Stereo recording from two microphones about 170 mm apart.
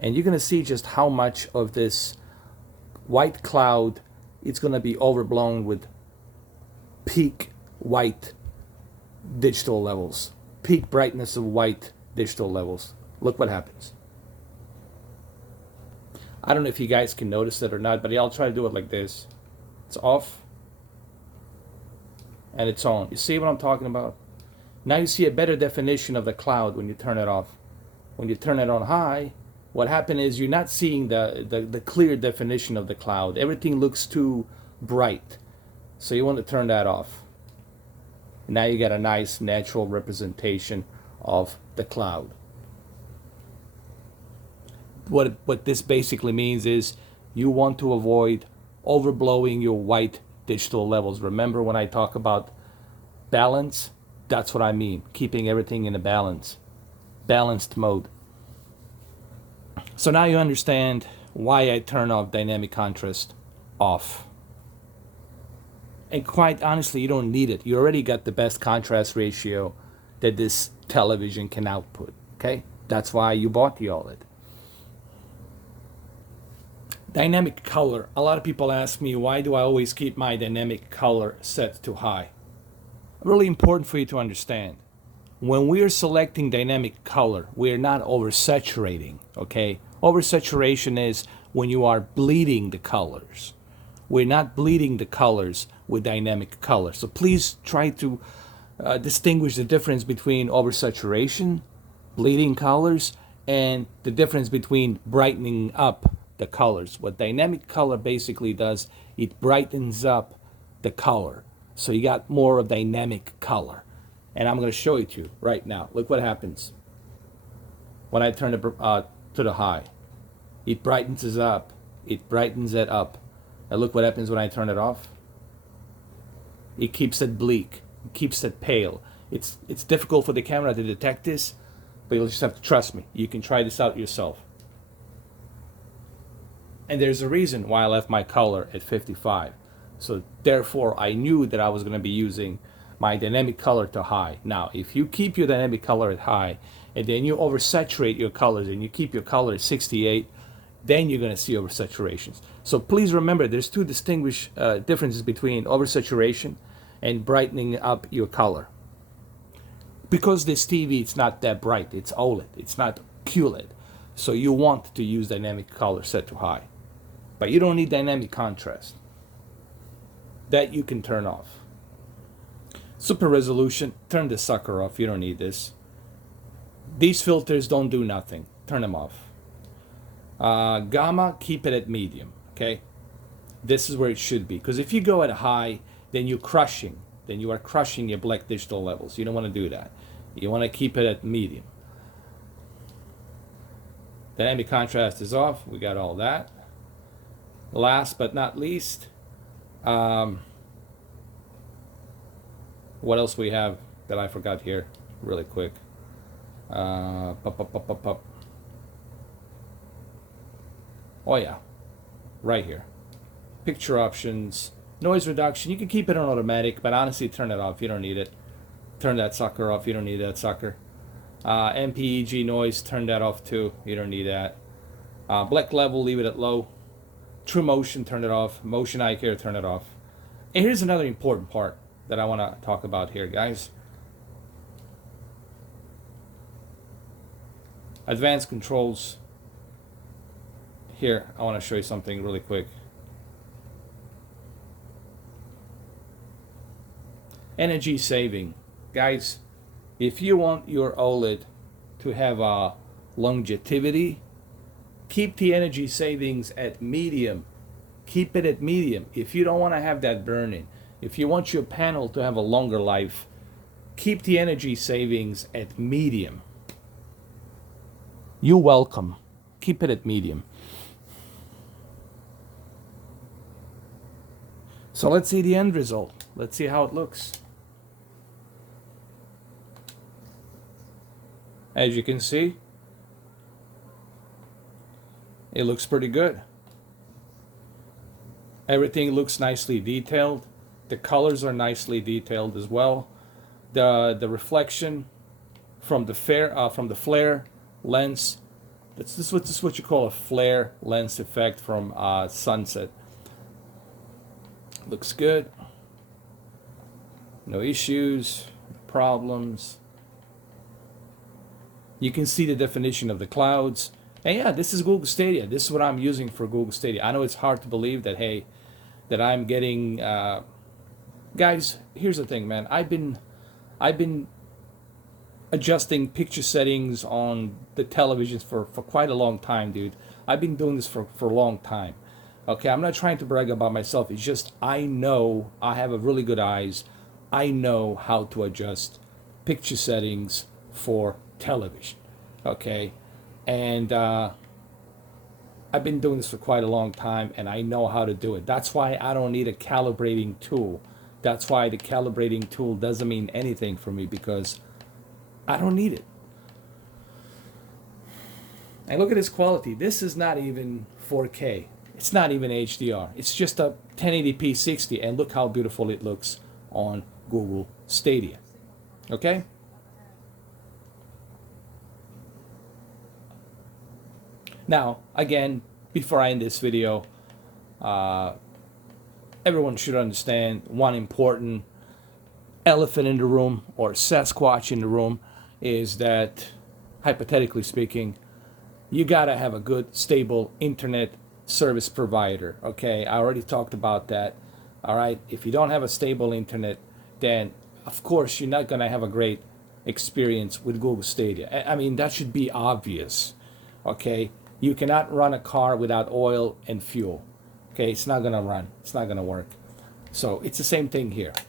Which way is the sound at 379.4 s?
35° right (ahead or behind).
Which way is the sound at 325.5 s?
35° right (ahead or behind).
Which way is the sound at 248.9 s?
65° right (ahead or behind).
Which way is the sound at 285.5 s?
35° right (ahead or behind).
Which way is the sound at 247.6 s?
40° right (ahead or behind).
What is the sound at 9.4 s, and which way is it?
Speech, 20° right (ahead or behind).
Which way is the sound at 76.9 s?
35° right (ahead or behind).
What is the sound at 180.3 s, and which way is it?
Speech, 40° right (ahead or behind).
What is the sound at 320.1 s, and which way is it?
Speech, 35° right (ahead or behind).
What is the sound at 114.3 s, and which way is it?
Speech, 40° right (ahead or behind).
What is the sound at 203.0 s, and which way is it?
Speech, 40° right (ahead or behind).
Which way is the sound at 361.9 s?
35° right (ahead or behind).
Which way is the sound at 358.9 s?
60° right (ahead or behind).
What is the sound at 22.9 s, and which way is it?
Speech, 30° right (ahead or behind).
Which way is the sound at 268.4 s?
30° right (ahead or behind).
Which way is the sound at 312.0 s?
40° right (ahead or behind).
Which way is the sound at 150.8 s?
45° right (ahead or behind).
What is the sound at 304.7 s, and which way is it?
Speech, 40° right (ahead or behind).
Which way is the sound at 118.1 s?
30° right (ahead or behind).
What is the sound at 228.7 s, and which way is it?
Speech, 40° right (ahead or behind).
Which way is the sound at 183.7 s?
35° right (ahead or behind).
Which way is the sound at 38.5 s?
25° right (ahead or behind).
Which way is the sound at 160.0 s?
40° right (ahead or behind).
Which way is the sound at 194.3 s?
40° right (ahead or behind).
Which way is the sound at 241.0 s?
40° right (ahead or behind).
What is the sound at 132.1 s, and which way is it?
Speech, 25° right (ahead or behind).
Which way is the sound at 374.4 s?
40° right (ahead or behind).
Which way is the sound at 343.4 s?
35° right (ahead or behind).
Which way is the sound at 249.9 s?
35° right (ahead or behind).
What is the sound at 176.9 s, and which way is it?
Speech, 35° right (ahead or behind).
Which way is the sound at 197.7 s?
40° right (ahead or behind).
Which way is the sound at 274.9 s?
25° right (ahead or behind).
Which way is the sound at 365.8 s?
35° right (ahead or behind).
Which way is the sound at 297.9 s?
35° right (ahead or behind).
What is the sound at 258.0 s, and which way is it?
Speech, 50° right (ahead or behind).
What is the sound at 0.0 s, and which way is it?
Speech, 20° right (ahead or behind).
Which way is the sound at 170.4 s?
35° right (ahead or behind).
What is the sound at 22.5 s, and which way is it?
Speech, 30° right (ahead or behind).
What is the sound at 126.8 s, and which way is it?
Speech, 30° right (ahead or behind).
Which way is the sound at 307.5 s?
40° right (ahead or behind).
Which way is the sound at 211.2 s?
40° right (ahead or behind).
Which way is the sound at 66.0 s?
40° right (ahead or behind).